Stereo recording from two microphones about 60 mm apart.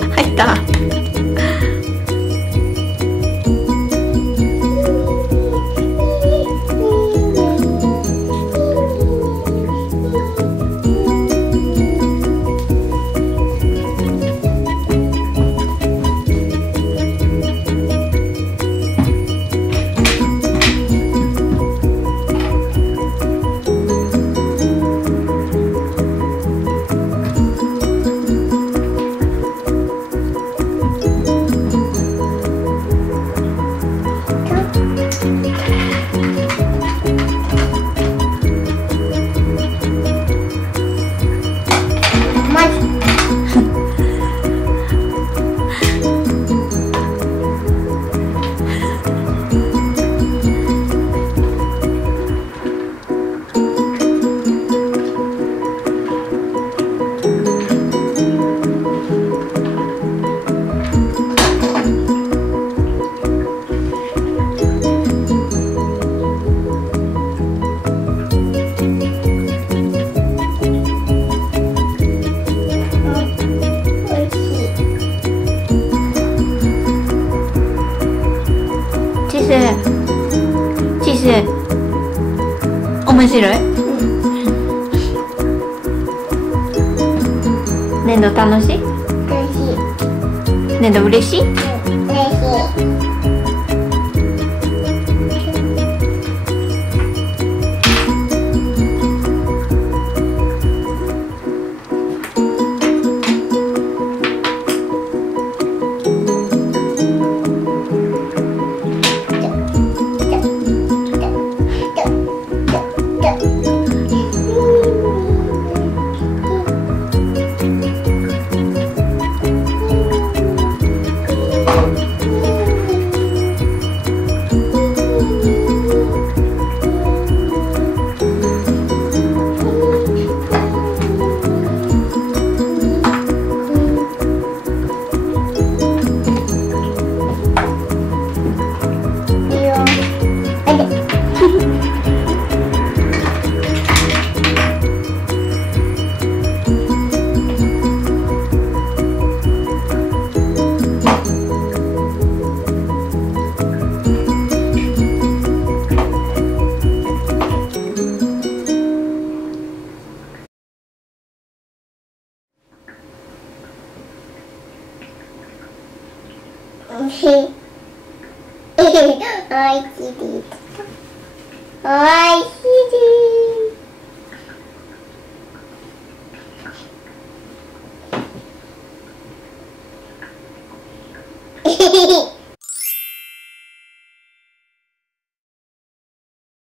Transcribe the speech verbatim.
入った。チス、面白い？ねんど楽しい？楽しい。ねんど嬉しい？嬉しい。おいしい。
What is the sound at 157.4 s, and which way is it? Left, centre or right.
Music, centre.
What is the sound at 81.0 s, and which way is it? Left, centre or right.
Music, centre.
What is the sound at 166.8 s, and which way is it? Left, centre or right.
A child's voice, centre.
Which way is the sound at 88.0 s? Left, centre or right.
Centre.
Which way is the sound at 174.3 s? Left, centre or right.
Centre.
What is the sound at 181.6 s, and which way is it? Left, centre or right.
Laughter, centre.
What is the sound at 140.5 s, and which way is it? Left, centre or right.
Music, centre.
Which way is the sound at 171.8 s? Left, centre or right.
Centre.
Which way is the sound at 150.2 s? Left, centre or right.
Centre.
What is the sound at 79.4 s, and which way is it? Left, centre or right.
Music, centre.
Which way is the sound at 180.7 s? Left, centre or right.
Centre.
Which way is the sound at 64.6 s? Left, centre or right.
Centre.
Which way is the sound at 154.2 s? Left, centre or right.
Centre.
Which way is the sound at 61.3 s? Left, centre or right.
Centre.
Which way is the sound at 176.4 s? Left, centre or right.
Centre.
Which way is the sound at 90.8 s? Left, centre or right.
Centre.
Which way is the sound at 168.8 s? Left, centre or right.
Centre.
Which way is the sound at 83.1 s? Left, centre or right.
Centre.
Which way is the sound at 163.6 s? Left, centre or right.
Centre.